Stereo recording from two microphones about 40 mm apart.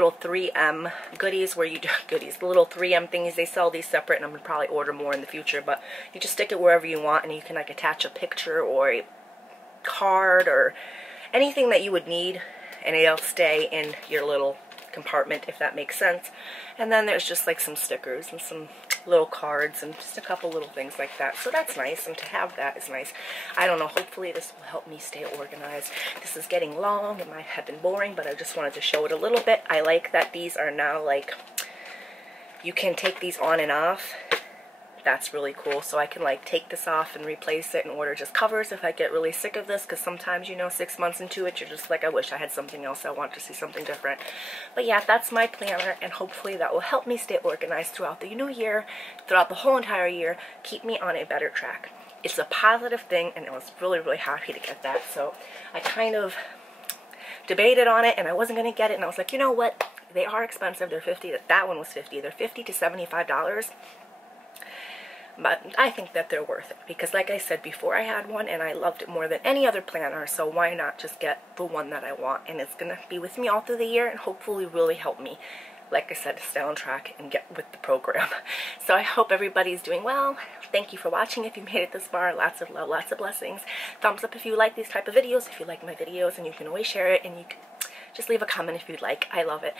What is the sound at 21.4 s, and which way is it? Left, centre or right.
Speech, centre.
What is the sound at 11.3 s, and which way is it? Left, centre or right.
Speech, centre.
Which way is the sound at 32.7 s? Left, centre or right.
Centre.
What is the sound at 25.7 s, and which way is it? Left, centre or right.
Speech, centre.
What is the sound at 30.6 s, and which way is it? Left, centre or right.
Speech, centre.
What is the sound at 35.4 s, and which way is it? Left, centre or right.
Speech, centre.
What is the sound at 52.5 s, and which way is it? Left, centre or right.
Speech, centre.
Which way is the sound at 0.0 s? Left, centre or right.
Centre.